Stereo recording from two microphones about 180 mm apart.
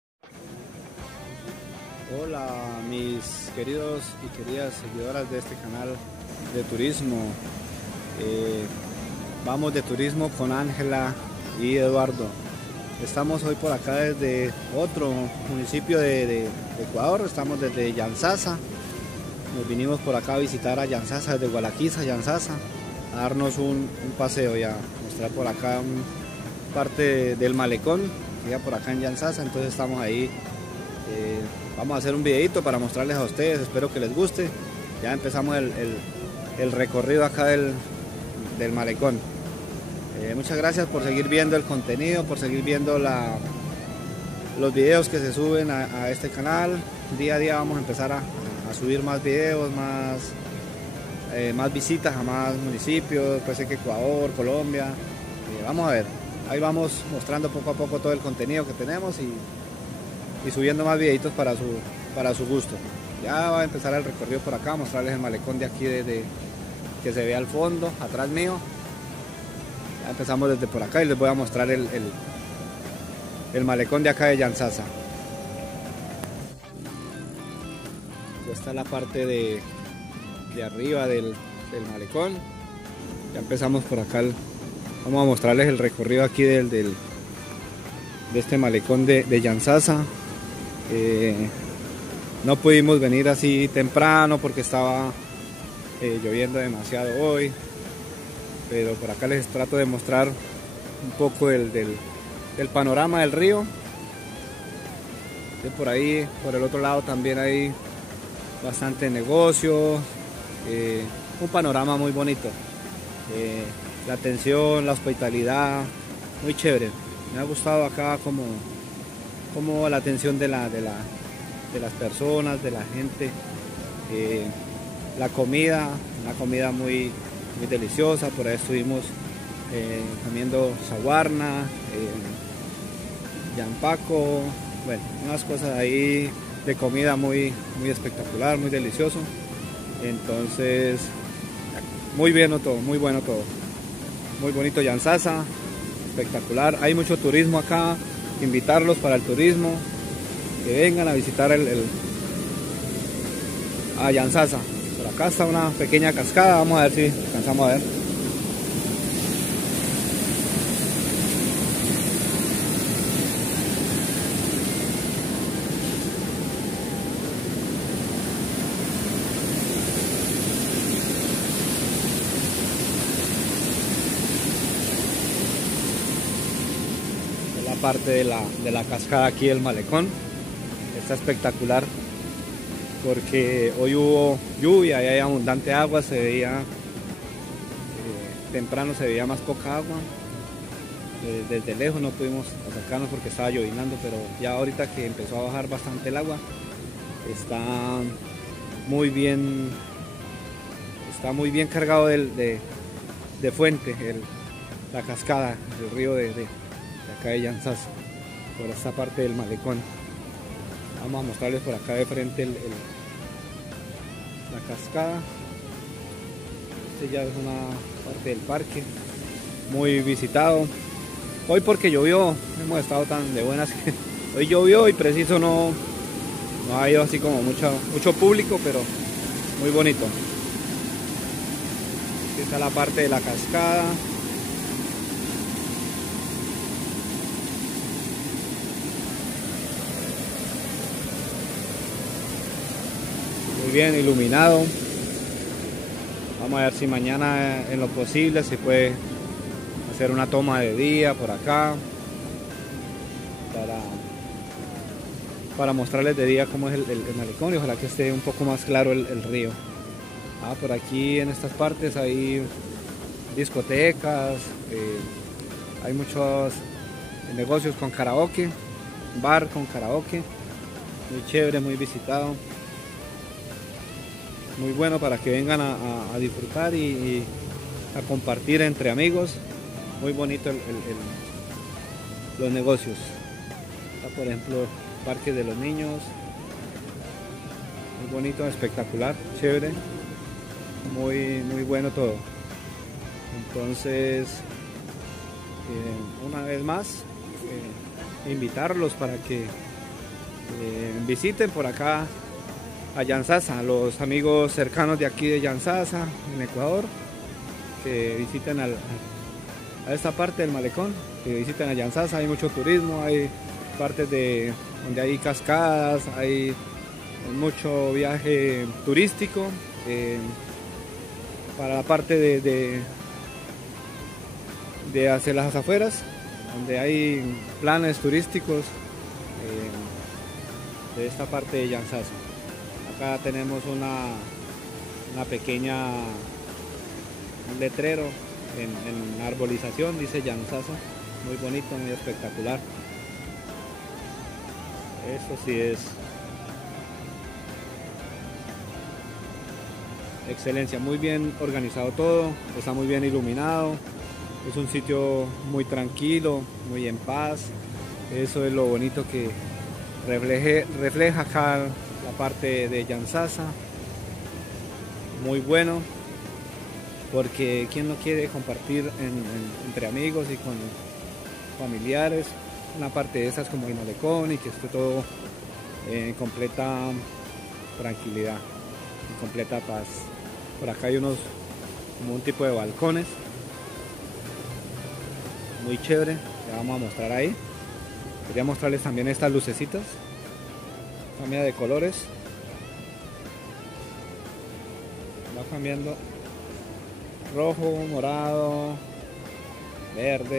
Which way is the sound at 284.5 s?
Centre (ahead or behind).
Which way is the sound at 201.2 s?
5° right (ahead or behind).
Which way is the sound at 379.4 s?
10° right (ahead or behind).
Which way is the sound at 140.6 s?
5° right (ahead or behind).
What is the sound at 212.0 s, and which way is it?
Speech, 5° right (ahead or behind).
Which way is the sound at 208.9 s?
5° right (ahead or behind).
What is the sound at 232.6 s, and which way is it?
Speech, 10° left (ahead or behind).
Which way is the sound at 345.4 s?
5° right (ahead or behind).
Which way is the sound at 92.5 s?
Centre (ahead or behind).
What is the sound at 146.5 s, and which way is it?
Speech, 10° right (ahead or behind).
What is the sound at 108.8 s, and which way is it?
Speech, centre (ahead or behind).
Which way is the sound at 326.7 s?
10° right (ahead or behind).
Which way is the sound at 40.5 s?
Centre (ahead or behind).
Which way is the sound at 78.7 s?
Centre (ahead or behind).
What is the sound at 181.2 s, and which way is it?
Speech, 5° right (ahead or behind).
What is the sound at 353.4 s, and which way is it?
Speech, centre (ahead or behind).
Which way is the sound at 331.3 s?
Centre (ahead or behind).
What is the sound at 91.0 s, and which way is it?
Speech, 10° right (ahead or behind).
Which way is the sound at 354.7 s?
5° right (ahead or behind).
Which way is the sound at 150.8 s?
5° left (ahead or behind).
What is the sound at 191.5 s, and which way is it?
Speech, 5° right (ahead or behind).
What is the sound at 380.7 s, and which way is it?
Speech, 10° right (ahead or behind).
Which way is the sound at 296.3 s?
Centre (ahead or behind).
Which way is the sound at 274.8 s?
10° left (ahead or behind).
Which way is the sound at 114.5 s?
5° right (ahead or behind).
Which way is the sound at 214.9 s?
15° right (ahead or behind).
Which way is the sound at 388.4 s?
Centre (ahead or behind).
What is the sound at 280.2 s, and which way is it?
Speech, centre (ahead or behind).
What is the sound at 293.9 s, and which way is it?
Speech, 15° right (ahead or behind).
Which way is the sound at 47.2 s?
Centre (ahead or behind).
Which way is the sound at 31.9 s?
Centre (ahead or behind).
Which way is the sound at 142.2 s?
5° right (ahead or behind).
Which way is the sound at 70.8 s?
Centre (ahead or behind).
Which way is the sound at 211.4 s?
Centre (ahead or behind).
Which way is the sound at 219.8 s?
Centre (ahead or behind).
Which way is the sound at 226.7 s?
5° left (ahead or behind).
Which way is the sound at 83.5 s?
Centre (ahead or behind).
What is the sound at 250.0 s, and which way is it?
Speech, centre (ahead or behind).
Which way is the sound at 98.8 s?
5° right (ahead or behind).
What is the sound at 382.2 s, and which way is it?
Speech, centre (ahead or behind).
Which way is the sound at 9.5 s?
Centre (ahead or behind).